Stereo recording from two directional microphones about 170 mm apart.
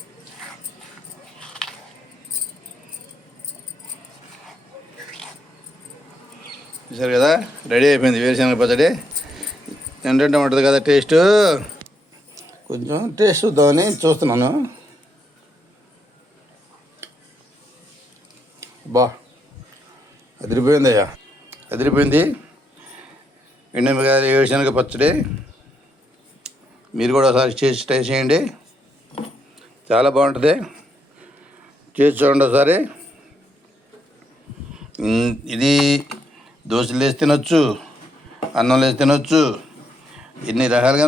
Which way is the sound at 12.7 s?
15° right (ahead or behind).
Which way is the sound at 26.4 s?
5° right (ahead or behind).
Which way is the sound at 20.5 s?
20° right (ahead or behind).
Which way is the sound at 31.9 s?
10° right (ahead or behind).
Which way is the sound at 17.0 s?
15° right (ahead or behind).